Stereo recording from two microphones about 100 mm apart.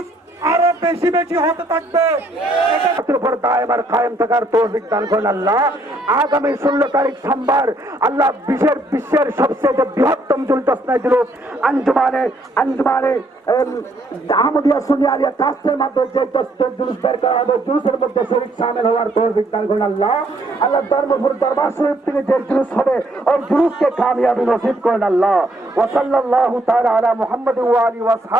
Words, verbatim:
আরো বেশি বেশি হতে থাকবে। এটার উপর কায়েম আর কায়েম থাকার তৌফিক দান করেন আল্লাহ। আগামী ষোলো তারিখ সোমবার আল্লাহ বিশ্বের বিশ্বের সবচেয়ে বৃহত্তম জুলুসনায় জুলুস আঞ্জুমানে আঞ্জুমানে আহমদিয়া সুন্নিয়া আলিয়া ট্রাস্টের মাধ্যমে যে জুলুস বের করা হবে, জুলুসের মধ্যে শরীক শামিল হওয়ার তৌফিক দান করেন আল্লাহ। আল্লাহ ধর্মপুর দরবার শরীফ থেকে যে জুলুস হবে ওই জুলুসকে কামিয়াবি নসিব করেন আল্লাহ। ওয়া সাল্লাল্লাহু তাআলা আলা মুহাম্মাদ ওয়া আলিহি ওয়া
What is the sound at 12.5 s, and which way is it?
A man's voice, 20° left (ahead or behind).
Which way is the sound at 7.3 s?
30° right (ahead or behind).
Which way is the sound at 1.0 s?
30° right (ahead or behind).